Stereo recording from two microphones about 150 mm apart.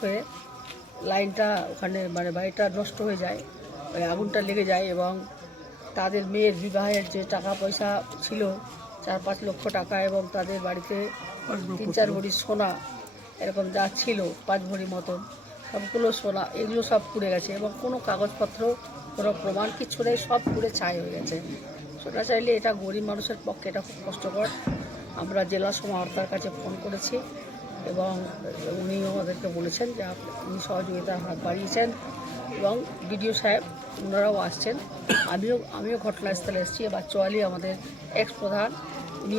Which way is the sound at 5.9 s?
15° left (ahead or behind).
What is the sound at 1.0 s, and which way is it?
Speech, 15° left (ahead or behind).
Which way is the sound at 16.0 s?
10° left (ahead or behind).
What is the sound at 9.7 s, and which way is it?
Speech, 15° left (ahead or behind).